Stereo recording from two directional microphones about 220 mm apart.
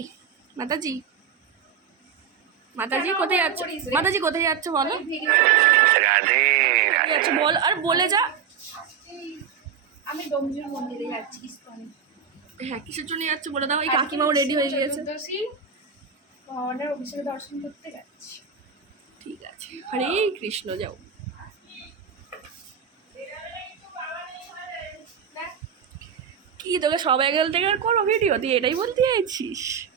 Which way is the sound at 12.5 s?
30° right (ahead or behind).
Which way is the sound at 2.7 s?
10° right (ahead or behind).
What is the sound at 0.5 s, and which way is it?
A woman's voice, 15° right (ahead or behind).